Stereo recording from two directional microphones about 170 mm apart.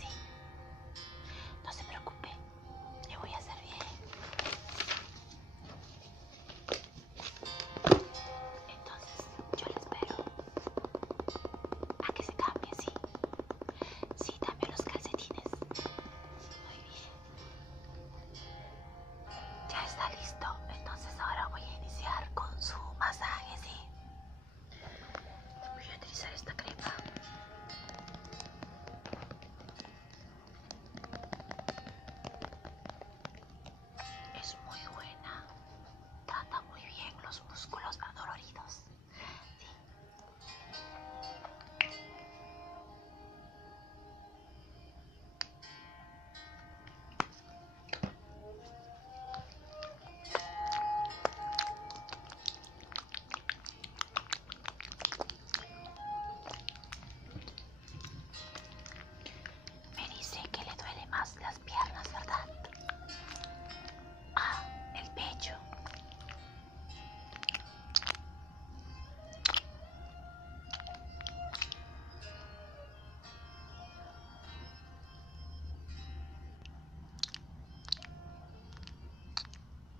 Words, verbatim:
Sí. No se preocupe. Le voy a hacer bien. Entonces, yo le espero a que se cambie, ¿sí? Sí, también los calcetines. Muy bien. Ya está listo. Entonces ahora voy a iniciar con su masaje, ¿sí? Voy a utilizar esta crema. Es muy buena. Trata muy bien los músculos adoloridos. ¿Sí? Me dice que le duele más las piernas, ¿verdad? Ah, el pecho.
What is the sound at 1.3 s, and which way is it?
Music, centre (ahead or behind).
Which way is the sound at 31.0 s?
10° right (ahead or behind).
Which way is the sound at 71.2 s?
20° left (ahead or behind).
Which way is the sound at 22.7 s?
5° right (ahead or behind).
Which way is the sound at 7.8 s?
20° left (ahead or behind).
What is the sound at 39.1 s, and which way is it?
Music, centre (ahead or behind).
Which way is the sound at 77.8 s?
Centre (ahead or behind).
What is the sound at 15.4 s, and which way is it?
Music, 15° right (ahead or behind).